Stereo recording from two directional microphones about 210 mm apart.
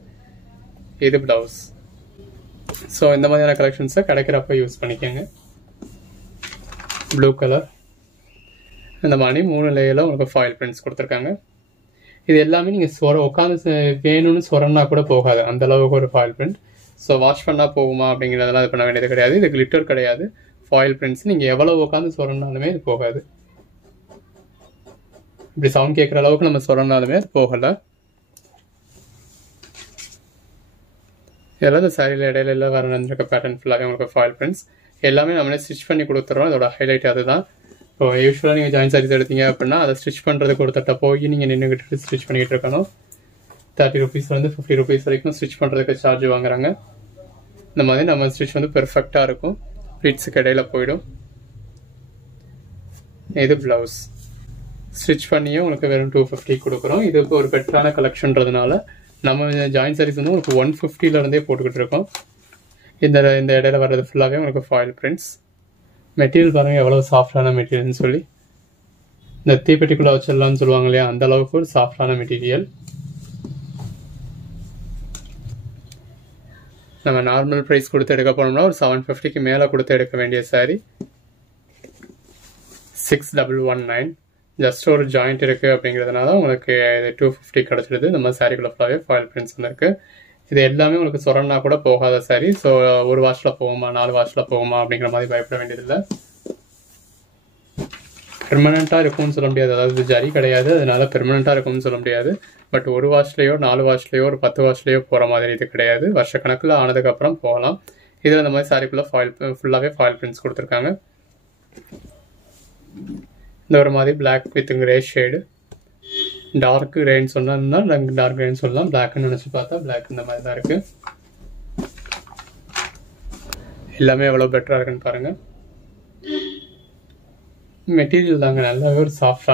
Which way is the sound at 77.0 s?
55° right (ahead or behind).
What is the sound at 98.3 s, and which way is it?
Speech, 45° right (ahead or behind).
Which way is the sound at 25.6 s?
45° right (ahead or behind).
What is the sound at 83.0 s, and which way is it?
Speech, 55° right (ahead or behind).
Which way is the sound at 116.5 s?
55° right (ahead or behind).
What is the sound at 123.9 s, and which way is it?
Speech, 50° right (ahead or behind).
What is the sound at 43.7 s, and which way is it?
Speech, 45° right (ahead or behind).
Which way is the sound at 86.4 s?
55° right (ahead or behind).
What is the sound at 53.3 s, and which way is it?
Speech, 55° right (ahead or behind).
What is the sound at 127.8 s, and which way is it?
Speech, 55° right (ahead or behind).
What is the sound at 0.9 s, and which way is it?
Speech, 55° right (ahead or behind).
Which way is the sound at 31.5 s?
55° right (ahead or behind).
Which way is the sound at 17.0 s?
50° right (ahead or behind).